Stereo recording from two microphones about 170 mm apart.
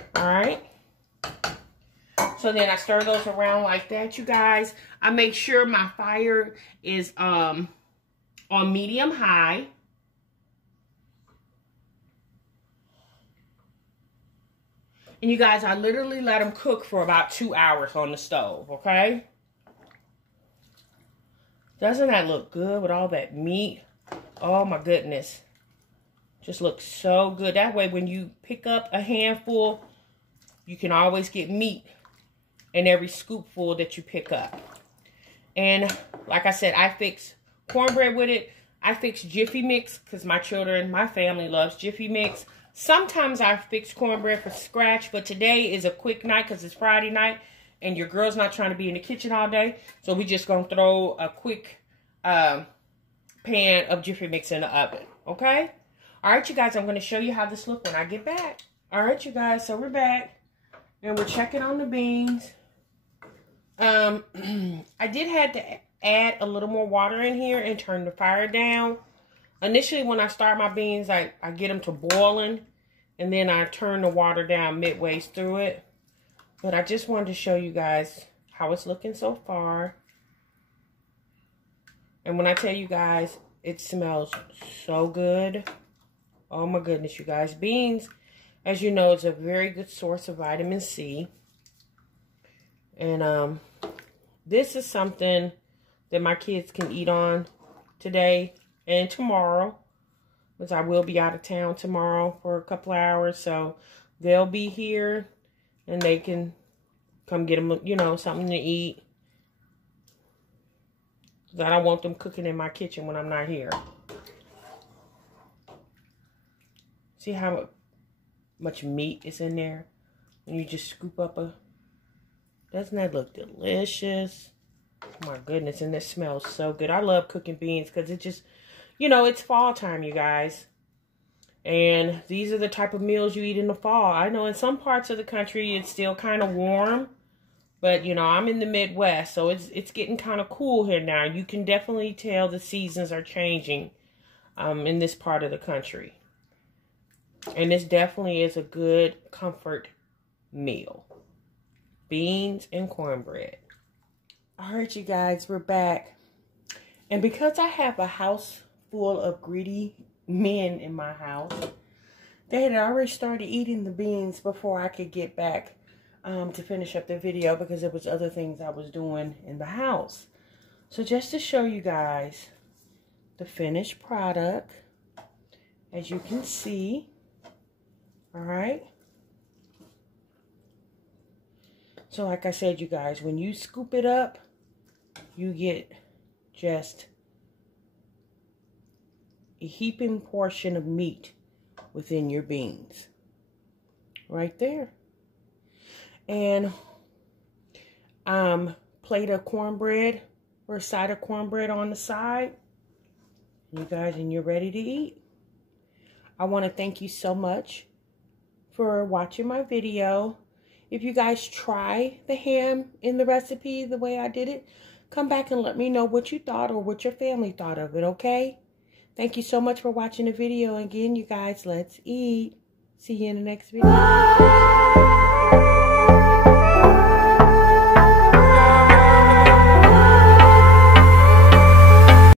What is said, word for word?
All right. So then I stir those around like that, you guys. I make sure my fire is um, on medium high. And you guys, I literally let them cook for about two hours on the stove, okay? Doesn't that look good with all that meat? Oh my goodness. Just looks so good. That way when you pick up a handful, you can always get meat in every scoopful that you pick up. And like I said, I fix cornbread with it. I fix Jiffy Mix because my children, my family loves Jiffy Mix. Sometimes I fix cornbread from scratch, but today is a quick night because it's Friday night and your girl's not trying to be in the kitchen all day. So we just going to throw a quick um, pan of Jiffy Mix in the oven, okay? All right, you guys, I'm going to show you how this looks when I get back. All right, you guys, so we're back and we're checking on the beans. Um, I did have to add a little more water in here and turn the fire down. Initially, when I start my beans, I, I get them to boiling, and then I turn the water down midway through it. But I just wanted to show you guys how it's looking so far. And when I tell you guys, it smells so good. Oh my goodness, you guys. Beans, as you know, is a very good source of vitamin C. And um, this is something that my kids can eat on today and tomorrow, because I will be out of town tomorrow for a couple of hours, so they'll be here and they can come get them, you know, something to eat. I don't want them cooking in my kitchen when I'm not here. See how much meat is in there? And you just scoop up a... Doesn't that look delicious? Oh my goodness, and this smells so good. I love cooking beans because it just... You know, it's fall time, you guys. And these are the type of meals you eat in the fall. I know in some parts of the country it's still kind of warm. But, you know, I'm in the Midwest, so it's it's getting kind of cool here now. You can definitely tell the seasons are changing um, in this part of the country. And this definitely is a good comfort meal. Beans and cornbread. All right, you guys, we're back. And because I have a house full of greedy men in my house, they had already started eating the beans before I could get back um, to finish up the video, because there was other things I was doing in the house. So just to show you guys the finished product, as you can see, all right. So like I said, you guys, when you scoop it up, you get just a heaping portion of meat within your beans. Right there. And um, plate of cornbread or a side of cornbread on the side. You guys, and you're ready to eat. I want to thank you so much for watching my video. If you guys try the ham in the recipe the way I did it, come back and let me know what you thought or what your family thought of it, okay? Thank you so much for watching the video. Again, you guys, let's eat. See you in the next video.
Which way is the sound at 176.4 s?
35° left (ahead or behind).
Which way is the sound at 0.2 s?
45° left (ahead or behind).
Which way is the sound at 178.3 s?
35° left (ahead or behind).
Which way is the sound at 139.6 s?
45° left (ahead or behind).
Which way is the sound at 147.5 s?
45° left (ahead or behind).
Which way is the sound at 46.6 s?
45° left (ahead or behind).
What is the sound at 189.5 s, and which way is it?
Speech, 35° left (ahead or behind).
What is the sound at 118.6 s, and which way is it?
Speech, 40° left (ahead or behind).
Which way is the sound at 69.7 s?
50° left (ahead or behind).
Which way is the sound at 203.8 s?
35° left (ahead or behind).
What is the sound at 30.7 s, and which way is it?
Speech, 50° left (ahead or behind).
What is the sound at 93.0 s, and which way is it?
Speech, 45° left (ahead or behind).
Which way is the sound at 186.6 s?
35° left (ahead or behind).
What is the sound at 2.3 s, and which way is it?
Speech, 50° left (ahead or behind).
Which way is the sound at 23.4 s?
50° left (ahead or behind).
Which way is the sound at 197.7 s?
40° left (ahead or behind).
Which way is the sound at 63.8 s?
40° left (ahead or behind).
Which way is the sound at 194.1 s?
40° left (ahead or behind).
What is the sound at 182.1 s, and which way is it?
Speech, 35° left (ahead or behind).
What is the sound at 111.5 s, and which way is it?
Speech, 45° left (ahead or behind).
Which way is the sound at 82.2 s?
50° left (ahead or behind).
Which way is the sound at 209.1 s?
35° left (ahead or behind).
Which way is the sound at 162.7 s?
35° left (ahead or behind).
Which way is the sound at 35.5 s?
50° left (ahead or behind).